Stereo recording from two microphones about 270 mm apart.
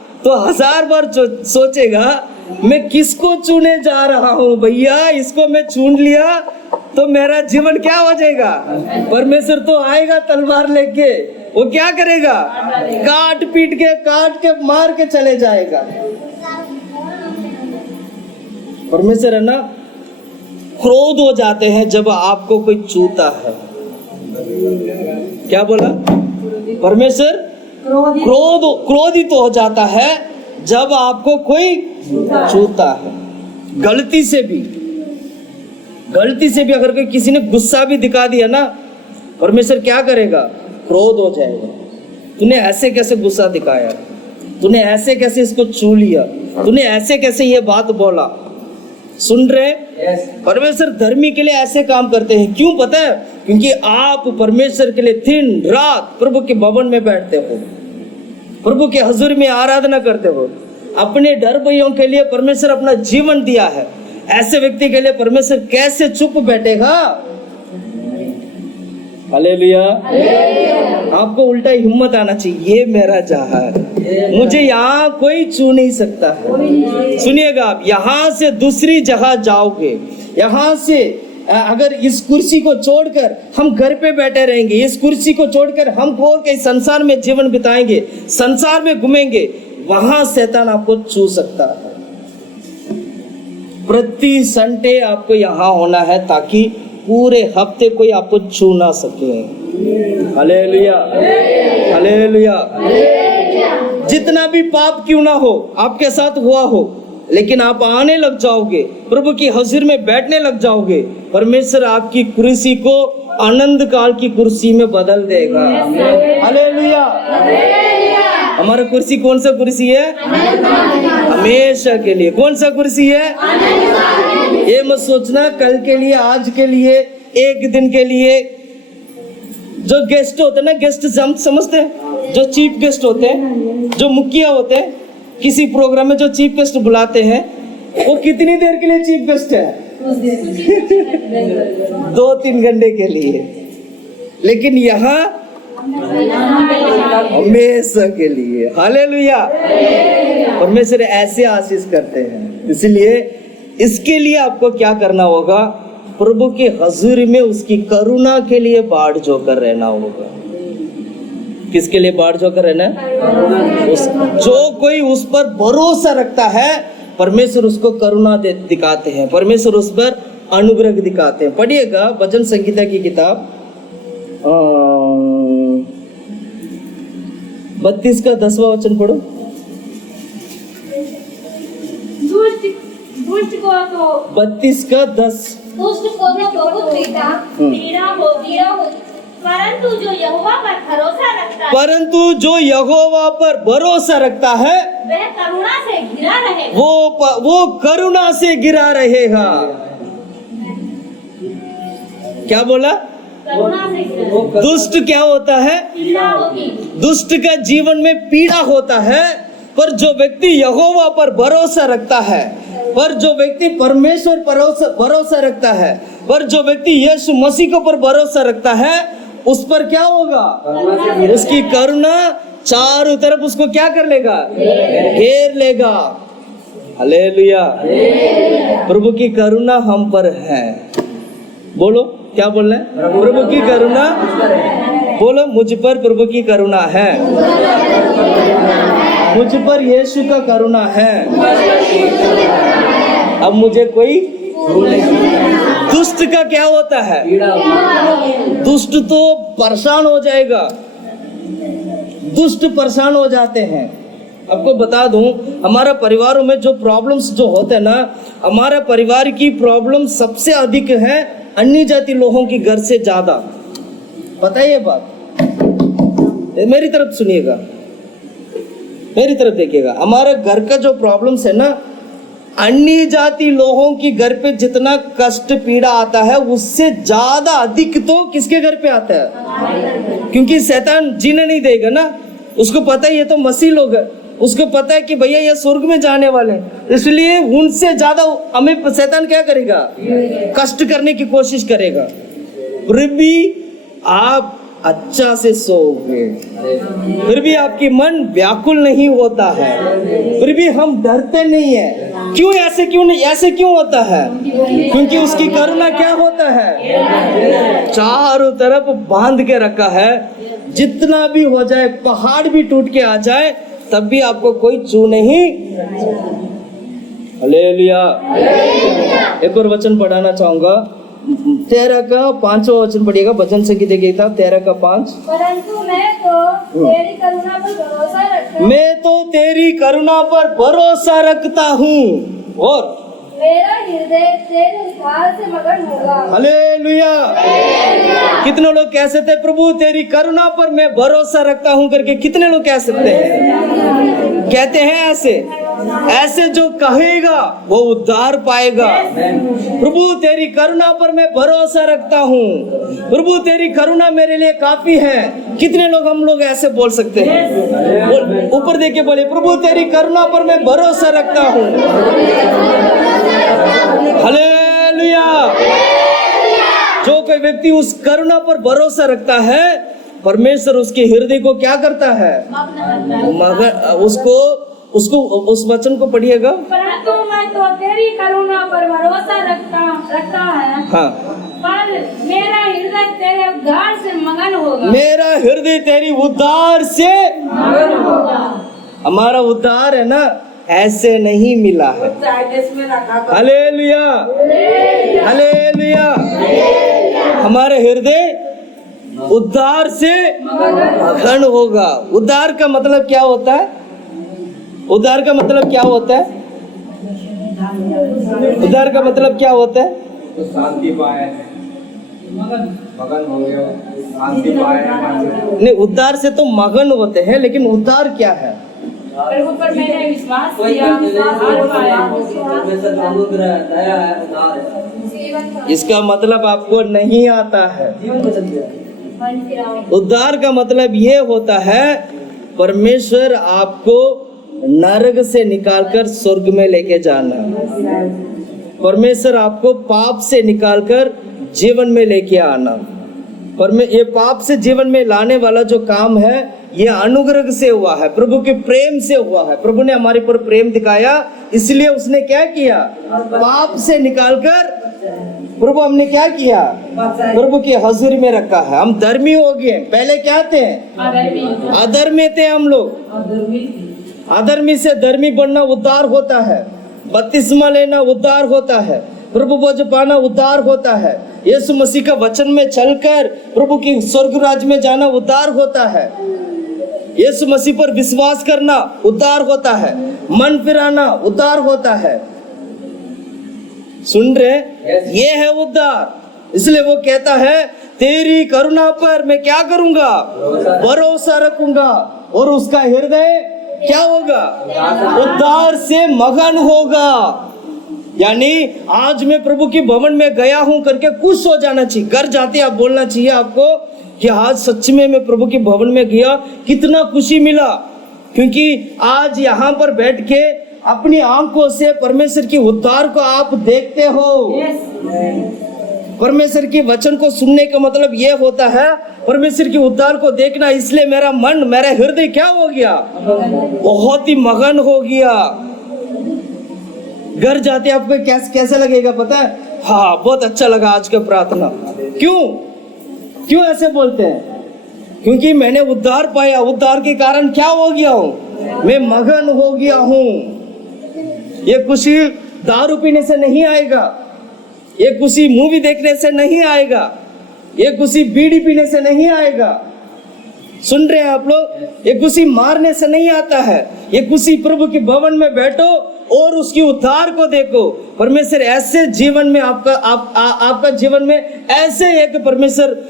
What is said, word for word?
तो हजार बार सोचेगा मैं किसको चुने जा रहा हूँ भैया, इसको मैं चुन लिया तो मेरा जीवन क्या हो जाएगा। परमेश्वर तो आएगा तलवार लेके, वो क्या करेगा, काट पीट के काट के मार के चले जाएगा। परमेश्वर है ना, क्रोध हो जाते हैं जब आपको कोई छूता है। क्या बोला, परमेश्वर क्रोध क्रोधित तो हो जाता है जब आपको कोई छूता है। गलती से भी गलती से भी अगर कोई किसी ने गुस्सा भी दिखा दिया ना, परमेश्वर क्या करेगा, क्रोध हो जाएगा। तूने ऐसे कैसे गुस्सा दिखाया, तूने ऐसे कैसे इसको छू लिया, तूने ऐसे कैसे ये बात बोला। सुन रहे yes. परमेश्वर धर्मी के लिए ऐसे काम करते हैं। क्यों पता है, क्योंकि आप परमेश्वर के लिए दिन रात प्रभु के भवन में बैठते हो, प्रभु के हजूर में आराधना करते हो। अपने डर भयों के लिए परमेश्वर अपना जीवन दिया है। ऐसे व्यक्ति के लिए परमेश्वर कैसे चुप बैठेगा। हालेलुया। आपको उल्टा हिम्मत आना चाहिए, ये मेरा जहाज, मुझे यहाँ कोई छू नहीं सकता है। सुनिएगा, आप यहाँ से दूसरी जगह जाओगे, यहाँ से अगर इस कुर्सी को छोड़कर हम घर पे बैठे रहेंगे, इस कुर्सी को छोड़कर हम और कहीं संसार में जीवन बिताएंगे, संसार में घूमेंगे, वहां शैतान आपको छू सकता है। प्रति संडे आपको यहाँ होना है ताकि पूरे हफ्ते कोई आपको छू ना सके। Hallelujah, hallelujah. जितना भी पाप क्यों ना हो आपके साथ हुआ हो, लेकिन आप आने लग जाओगे, प्रभु की हजूर में बैठने लग जाओगे, परमेश्वर आपकी कुर्सी को आनंद काल की कुर्सी में बदल देगा। हालेलुया। हमारा कुर्सी कौन सा कुर्सी है, हमेशा के लिए। कौन सा कुर्सी है, ये मत सोचना कल के लिए, आज के लिए, एक दिन के लिए। जो गेस्ट होते हैं ना, गेस्ट हम समझते हैं, जो चीफ गेस्ट होते हैं, जो मुखिया होते हैं, किसी प्रोग्राम में जो चीफ गेस्ट बुलाते हैं, वो कितनी देर के लिए चीफ गेस्ट है, दो तीन घंटे के लिए। लेकिन यहाँ हमेशा के लिए। हालेलुया। परमेश्वर ऐसे आशीष करते हैं। इसलिए इसके लिए आपको क्या करना होगा, प्रभु के हजूर में उसकी करुणा के लिए बाढ़ जोकर रहना होगा। किसके लिए बाढ़ जोकर रहना है, उस, जो कोई उस पर भरोसा रखता है, परमेश्वर उसको करुणा दे दिखाते हैं, परमेश्वर उस पर अनुग्रह दिखाते हैं। पढ़िएगा भजन संगीता की किताब बत्तीस का दसवां वचन पढ़ो। दुष्ट दुष्ट को तो बत्तीस का दस दुष्ट को तो बहुत पीड़ा पीड़ा हो पीड़ा हो परंतु जो यहोवा पर भरोसा रखता है परंतु जो यहोवा पर भरोसा रखता है वह करुणा से घिरा रहेगा, वो वो करुणा से घिरा रहेगा। क्या बोला, दुष्ट क्या होता है, दुष्ट का जीवन में पीड़ा होता है, पर जो व्यक्ति यहोवा पर भरोसा रखता है, पर जो व्यक्ति परमेश्वर पर भरोसा रखता है, पर जो व्यक्ति यीशु मसीह पर भरोसा रखता है, उस पर क्या होगा, उसकी करुणा चारों तरफ उसको क्या कर लेगा, घेर लेगा। हालेलुया। प्रभु की करुणा हम पर है। बोलो, क्या बोल रहे हैं, प्रभु की करुणा, बोलो मुझ पर प्रभु की करुणा है, मुझ पर यीशु का करुणा है, अब मुझे कोई। दुष्ट का क्या होता है, दुष्ट तो परेशान हो जाएगा, दुष्ट परेशान हो जाते हैं। आपको बता दूं, हमारा परिवारों में जो प्रॉब्लम्स जो होते हैं ना, हमारा परिवार की प्रॉब्लम सबसे अधिक है अन्य जाति लोगों की घर से ज्यादा। पता है ये बात, मेरी तरफ सुनिएगा, मेरी तरफ देखिएगा। हमारे घर का जो प्रॉब्लम्स है ना, अन्य जाति लोगों की घर पे जितना कष्ट पीड़ा आता है, उससे ज्यादा अधिक तो किसके घर पे आता है, क्योंकि शैतान जीने नहीं देगा ना। उसको पता है ये तो मसीह लोग है, उसको पता है कि भैया ये स्वर्ग में जाने वाले, इसलिए उनसे ज्यादा हमें शैतान क्या करेगा, कष्ट करने की कोशिश करेगा। फिर भी आप अच्छा से सोओगे, फिर भी आपकी मन व्याकुल नहीं होता है, फिर भी हम डरते नहीं है। क्यों ऐसे क्यों नहीं ऐसे क्यों होता है? क्योंकि उसकी करुणा क्या होता है, चारों तरफ बांध के रखा है। जितना भी हो जाए, पहाड़ भी टूट के आ जाए, तब भी आपको कोई छू नहीं। हालेलुया। एक और वचन पढ़ाना चाहूंगा, तेरह का पांचवा वचन पढ़िएगा, भजन संगीत गीता तेरह का पांच। परंतु मैं तो तेरी करुणा पर भरोसा रखता मैं तो तेरी करुणा पर भरोसा रखता हूँ और मेरा हृदय तेरे उद्धार से मगन होगा। हालेलुया। कितने लोग कह सकते हैं प्रभु तेरी करुणा पर मैं भरोसा रखता हूँ करके? कितने लोग कह सकते हैं? कहते हैं ऐसे ऐसे जो कहेगा वो उद्धार पाएगा। प्रभु तेरी करुणा पर मैं भरोसा रखता हूँ, प्रभु तेरी करुणा मेरे लिए काफी है। कितने लोग हम लोग ऐसे बोल सकते हैं? ऊपर देखे बोले प्रभु तेरी करुणा पर मैं भरोसा रखता हूँ। हालेलुया। जो कोई व्यक्ति उस करुणा पर भरोसा रखता है, परमेश्वर उसके हृदय को क्या करता है? मगर उसको उसको उस वचन को पढ़िएगा। परंतु मैं तो तेरी करुणा पर भरोसा रखता रखता है हाँ। पर मेरा हृदय तेरे उद्धार से मगन होगा। मेरा हृदय तेरी उद्धार से मगन होगा। हमारा उद्धार है ना, ऐसे नहीं मिला है। Hallelujah, hallelujah. हमारे हृदय उद्धार से मगन होगा। उद्धार का मतलब क्या होता है? उद्धार का मतलब क्या होता है? उद्धार का मतलब क्या होता है? तो शांति पाए, मगन हो गया, शांति पाए। नहीं, उद्धार से तो मगन होते हैं, लेकिन उद्धार क्या है? प्रभु पर मैंने विश्वास किया, इसका मतलब आपको नहीं आता है। उद्धार का मतलब ये होता है परमेश्वर आपको नरक से निकालकर स्वर्ग में लेके जाना, परमेश्वर आपको पाप से निकालकर जीवन में लेके आना। पर मैं ये पाप से जीवन में लाने वाला जो काम है, ये अनुग्रह से हुआ है, प्रभु के प्रेम से हुआ है। प्रभु ने हमारे पर प्रेम दिखाया, इसलिए उसने क्या किया? पाप से निकालकर प्रभु हमने क्या किया? प्रभु के हजूरी में रखा है। हम धर्मी हो गए। पहले क्या थे? अधर्मी थे हम लोग। अधर्मी से धर्मी बनना उद्धार होता है, बपतिस्मा लेना उद्धार होता है, प्रभु भोज पाना उद्धार होता है, यीशु मसीह का वचन में चलकर प्रभु की स्वर्ग राज्य में जाना उद्धार होता है, यीशु मसीह पर विश्वास करना उद्धार होता है, मन फिराना उद्धार होता है। सुन रहे? ये है उद्धार। इसलिए वो कहता है तेरी करुणा पर मैं क्या करूंगा? भरोसा रखूंगा और उसका हृदय क्या होगा? उद्धार से मगन होगा। यानी आज मैं प्रभु के भवन में गया हूं करके खुश हो जाना चाहिए। घर जाते आप बोलना चाहिए आपको कि आज सच में मैं प्रभु के भवन में गया, कितना खुशी मिला। क्योंकि आज यहाँ पर बैठ के अपनी आंखों से परमेश्वर की उद्धार को आप देखते हो। परमेश्वर की वचन को सुनने का मतलब ये होता है परमेश्वर की उद्धार को देखना। इसलिए मेरा मन, मेरा हृदय क्या हो गया? बहुत ही मगन हो गया। घर जाते आपको कैसे कैसा लगेगा पता है? हाँ, बहुत अच्छा लगा आज का प्रार्थना। क्यों क्यों ऐसे बोलते हैं? क्योंकि मैंने उद्धार पाया। उद्धार के कारण क्या हो गया हूँ? मैं मगन हो गया हूँ। ये खुशी दारू पीने से नहीं आएगा, ये खुशी मूवी देखने से नहीं आएगा, ये खुशी बीड़ी पीने से नहीं आएगा। सुन रहे हैं आप लोग? ये खुशी मारने से नहीं आता है। ये खुशी प्रभु के भवन में बैठो और उसकी उद्धार को देखो। परमेश्वर ऐसे जीवन में आपका आप, आ, आपका जीवन में ऐसे एक परमेश्वर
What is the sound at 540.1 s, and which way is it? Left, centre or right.
Speech, right.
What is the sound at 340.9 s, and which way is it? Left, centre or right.
A man's voice, right.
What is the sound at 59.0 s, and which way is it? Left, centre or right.
Speech, right.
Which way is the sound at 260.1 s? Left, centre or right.
Right.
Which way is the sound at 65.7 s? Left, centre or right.
Right.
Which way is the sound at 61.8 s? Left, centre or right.
Right.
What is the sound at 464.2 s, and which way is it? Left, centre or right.
Speech, right.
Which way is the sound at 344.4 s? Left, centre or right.
Right.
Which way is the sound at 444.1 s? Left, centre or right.
Right.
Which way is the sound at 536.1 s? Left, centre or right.
Right.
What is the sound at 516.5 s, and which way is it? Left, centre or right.
A man's voice, right.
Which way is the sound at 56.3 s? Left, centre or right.
Right.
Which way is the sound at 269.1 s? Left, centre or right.
Centre.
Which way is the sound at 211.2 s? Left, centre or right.
Right.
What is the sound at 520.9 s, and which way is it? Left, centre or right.
A man's voice, right.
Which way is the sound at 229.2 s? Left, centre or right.
Right.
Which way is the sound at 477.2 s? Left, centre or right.
Right.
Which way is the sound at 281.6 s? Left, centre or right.
Right.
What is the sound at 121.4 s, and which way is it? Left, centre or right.
Speech, right.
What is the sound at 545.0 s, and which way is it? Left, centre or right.
Speech, right.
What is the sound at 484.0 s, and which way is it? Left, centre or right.
A man's voice, right.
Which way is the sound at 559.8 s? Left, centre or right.
Right.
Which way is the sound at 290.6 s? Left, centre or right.
Right.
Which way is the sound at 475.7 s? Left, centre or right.
Right.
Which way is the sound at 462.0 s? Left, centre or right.
Right.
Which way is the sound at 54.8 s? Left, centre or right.
Centre.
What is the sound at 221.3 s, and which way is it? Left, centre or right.
A man's voice, right.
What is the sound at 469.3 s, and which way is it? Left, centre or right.
A man's voice, right.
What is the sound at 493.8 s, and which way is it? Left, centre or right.
A man's voice, right.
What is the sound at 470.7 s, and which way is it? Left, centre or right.
A man's voice, right.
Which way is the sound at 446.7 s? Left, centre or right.
Right.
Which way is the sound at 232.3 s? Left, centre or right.
Right.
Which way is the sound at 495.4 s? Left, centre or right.
Centre.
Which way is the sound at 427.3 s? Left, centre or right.
Right.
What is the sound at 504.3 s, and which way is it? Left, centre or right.
A man's voice, right.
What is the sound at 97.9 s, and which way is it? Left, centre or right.
A man's voice, right.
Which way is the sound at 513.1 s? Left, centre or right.
Right.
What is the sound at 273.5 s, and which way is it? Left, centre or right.
A man's voice, centre.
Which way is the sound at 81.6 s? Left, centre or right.
Right.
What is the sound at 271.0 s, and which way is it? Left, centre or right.
Speech, right.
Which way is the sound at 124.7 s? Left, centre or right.
Centre.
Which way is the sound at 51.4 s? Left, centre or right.
Right.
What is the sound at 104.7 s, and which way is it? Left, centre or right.
A man's voice, right.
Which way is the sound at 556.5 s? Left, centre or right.
Right.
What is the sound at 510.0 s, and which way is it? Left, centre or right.
A man's voice, right.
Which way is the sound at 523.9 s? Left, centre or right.
Right.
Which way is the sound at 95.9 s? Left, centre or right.
Centre.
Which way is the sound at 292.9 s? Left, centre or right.
Right.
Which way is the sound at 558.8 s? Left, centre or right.
Centre.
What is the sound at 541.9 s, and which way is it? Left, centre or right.
Speech, right.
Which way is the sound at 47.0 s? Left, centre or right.
Right.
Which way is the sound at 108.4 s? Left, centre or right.
Right.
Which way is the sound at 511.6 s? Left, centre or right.
Right.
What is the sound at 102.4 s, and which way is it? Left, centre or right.
A man's voice, right.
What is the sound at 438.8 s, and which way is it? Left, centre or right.
A man's voice, right.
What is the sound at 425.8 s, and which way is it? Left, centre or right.
A man's voice, right.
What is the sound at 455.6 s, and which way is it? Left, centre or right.
Speech, centre.